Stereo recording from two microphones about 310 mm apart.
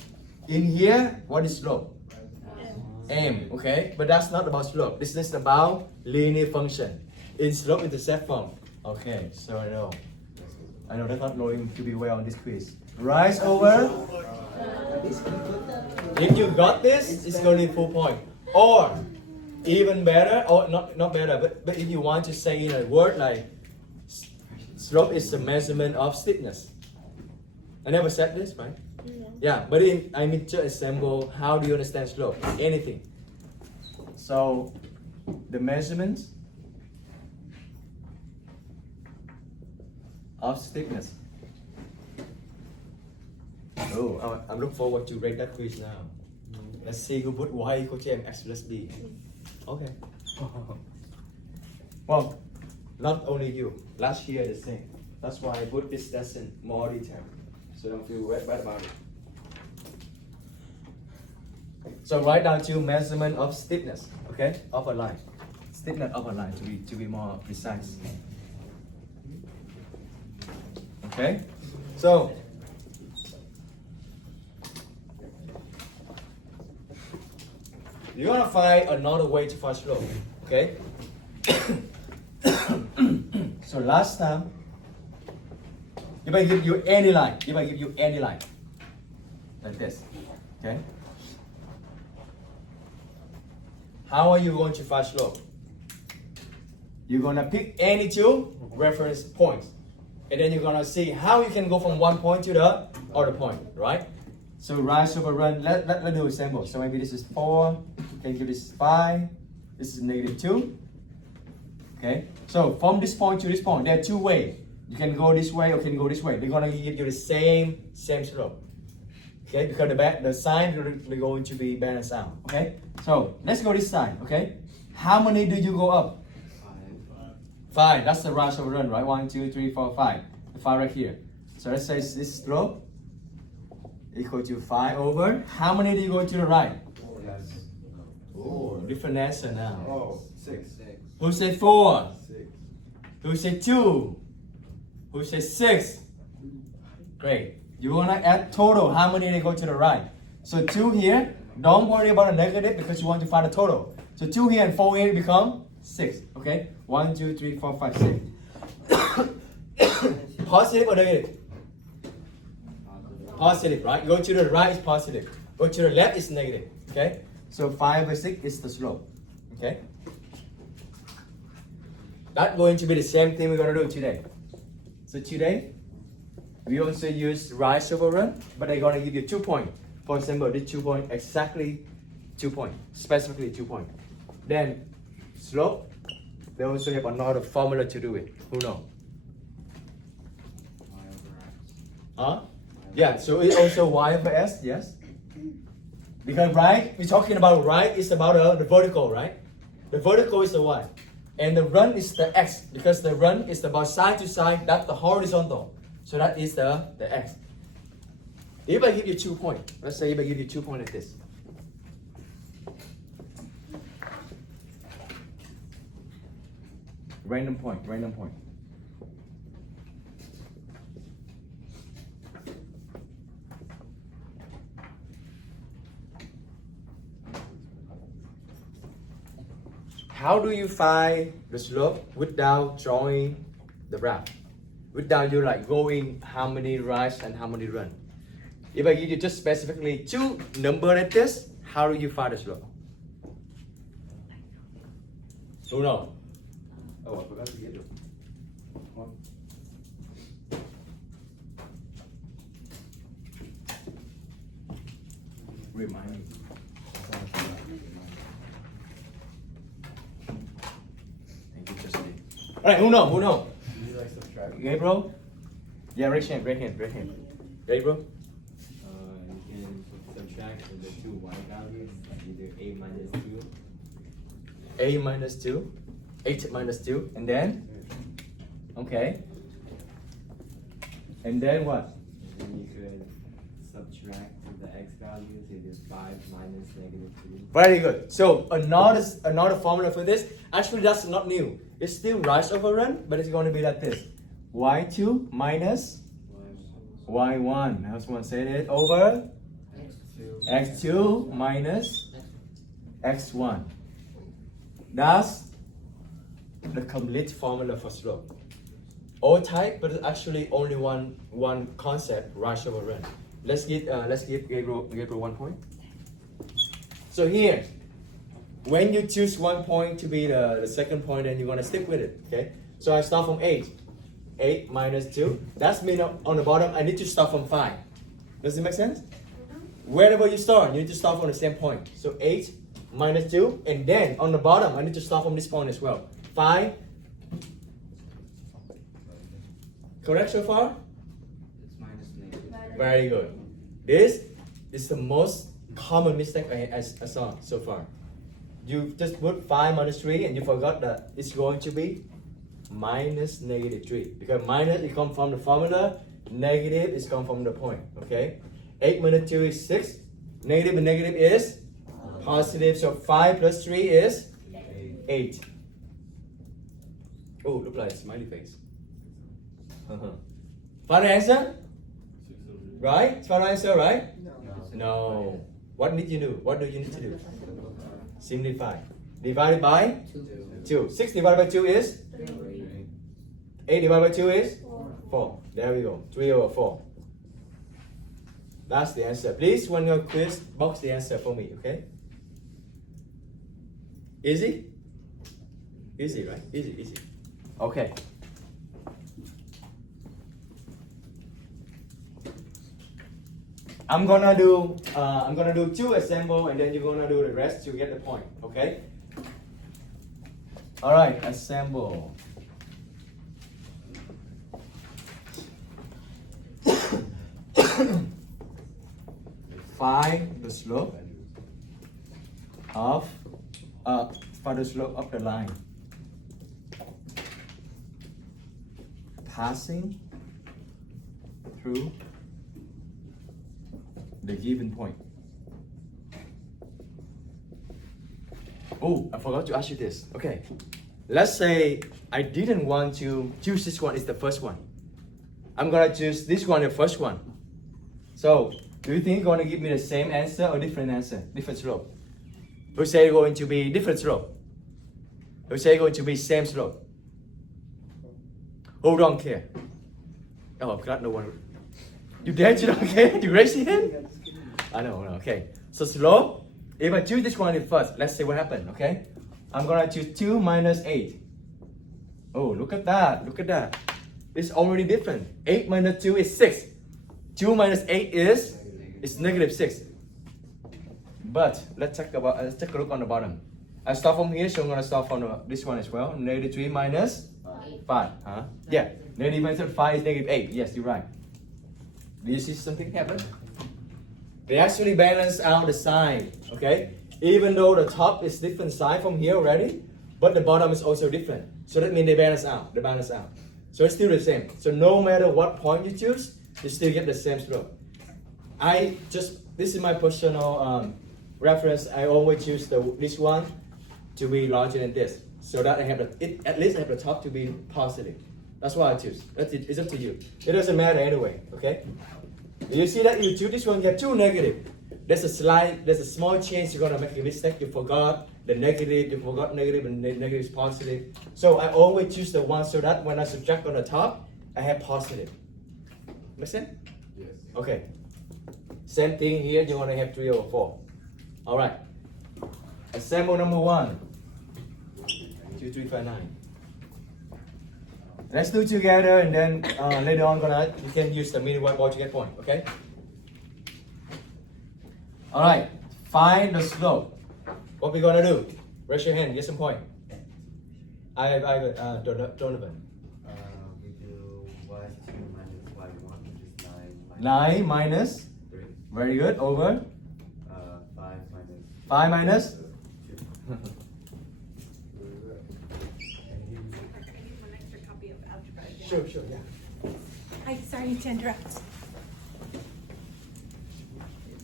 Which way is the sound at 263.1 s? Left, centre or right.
Centre.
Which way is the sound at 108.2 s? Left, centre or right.
Centre.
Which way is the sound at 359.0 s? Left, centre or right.
Centre.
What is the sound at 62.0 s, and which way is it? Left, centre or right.
A man's voice, centre.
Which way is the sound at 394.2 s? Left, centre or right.
Right.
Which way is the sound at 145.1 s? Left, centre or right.
Centre.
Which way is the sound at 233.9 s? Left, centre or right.
Centre.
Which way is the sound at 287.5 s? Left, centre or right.
Centre.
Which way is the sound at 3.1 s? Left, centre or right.
Centre.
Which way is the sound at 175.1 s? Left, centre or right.
Centre.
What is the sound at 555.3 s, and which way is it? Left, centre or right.
A man's voice, centre.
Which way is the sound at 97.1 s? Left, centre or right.
Centre.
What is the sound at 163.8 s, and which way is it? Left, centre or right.
Speech, left.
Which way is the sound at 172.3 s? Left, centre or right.
Left.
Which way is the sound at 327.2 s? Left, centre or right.
Right.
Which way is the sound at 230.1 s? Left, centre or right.
Centre.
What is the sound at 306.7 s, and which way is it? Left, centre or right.
Speech, centre.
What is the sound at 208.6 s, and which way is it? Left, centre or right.
Speech, left.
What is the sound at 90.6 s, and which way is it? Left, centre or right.
A man's voice, centre.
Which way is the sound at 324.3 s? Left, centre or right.
Centre.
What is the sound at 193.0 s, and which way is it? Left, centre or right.
Speech, centre.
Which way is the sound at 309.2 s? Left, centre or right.
Left.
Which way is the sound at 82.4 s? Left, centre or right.
Centre.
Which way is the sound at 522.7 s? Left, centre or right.
Centre.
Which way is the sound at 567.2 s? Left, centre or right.
Centre.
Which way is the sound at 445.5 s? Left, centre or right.
Centre.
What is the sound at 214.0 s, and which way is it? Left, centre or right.
Dog, left.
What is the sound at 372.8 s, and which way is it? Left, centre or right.
Speech, right.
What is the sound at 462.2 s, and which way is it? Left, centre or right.
Speech, centre.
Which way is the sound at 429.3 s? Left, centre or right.
Centre.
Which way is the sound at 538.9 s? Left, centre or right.
Centre.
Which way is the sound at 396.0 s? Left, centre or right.
Right.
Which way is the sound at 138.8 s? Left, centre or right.
Centre.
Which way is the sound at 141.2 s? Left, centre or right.
Centre.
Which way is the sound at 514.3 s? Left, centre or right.
Right.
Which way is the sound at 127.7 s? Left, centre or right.
Centre.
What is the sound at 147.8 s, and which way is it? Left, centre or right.
A man's voice, centre.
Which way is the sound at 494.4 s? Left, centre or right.
Right.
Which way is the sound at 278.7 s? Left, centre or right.
Centre.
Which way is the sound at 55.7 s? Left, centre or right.
Left.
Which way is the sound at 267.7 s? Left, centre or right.
Centre.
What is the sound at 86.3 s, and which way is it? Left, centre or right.
A man's voice, centre.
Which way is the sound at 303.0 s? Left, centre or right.
Centre.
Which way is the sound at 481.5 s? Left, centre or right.
Centre.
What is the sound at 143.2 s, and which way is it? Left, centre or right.
Speech, centre.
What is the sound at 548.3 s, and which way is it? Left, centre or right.
Speech, centre.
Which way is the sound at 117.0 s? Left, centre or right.
Left.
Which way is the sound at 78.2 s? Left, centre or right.
Left.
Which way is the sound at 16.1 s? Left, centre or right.
Centre.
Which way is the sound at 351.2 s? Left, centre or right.
Centre.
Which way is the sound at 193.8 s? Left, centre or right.
Centre.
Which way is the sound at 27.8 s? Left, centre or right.
Centre.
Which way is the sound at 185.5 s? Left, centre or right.
Centre.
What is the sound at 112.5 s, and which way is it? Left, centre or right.
Speech, centre.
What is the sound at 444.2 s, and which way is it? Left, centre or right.
Speech, centre.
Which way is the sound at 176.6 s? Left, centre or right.
Centre.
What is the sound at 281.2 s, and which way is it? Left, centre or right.
Speech, centre.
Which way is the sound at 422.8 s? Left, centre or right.
Centre.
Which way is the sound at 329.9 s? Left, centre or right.
Right.